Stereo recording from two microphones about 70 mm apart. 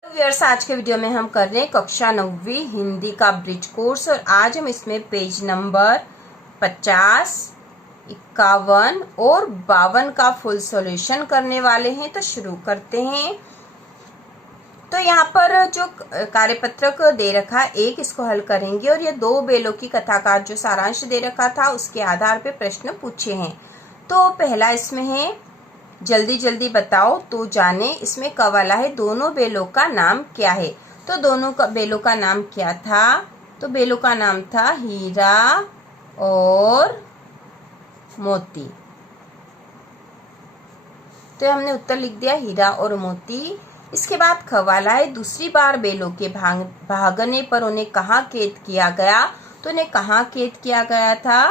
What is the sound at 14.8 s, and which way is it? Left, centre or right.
A woman's voice, left.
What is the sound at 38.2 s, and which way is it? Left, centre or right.
Speech, left.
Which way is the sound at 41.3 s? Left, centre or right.
Left.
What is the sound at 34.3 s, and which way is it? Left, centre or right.
Speech, left.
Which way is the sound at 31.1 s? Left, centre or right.
Left.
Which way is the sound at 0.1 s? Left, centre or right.
Left.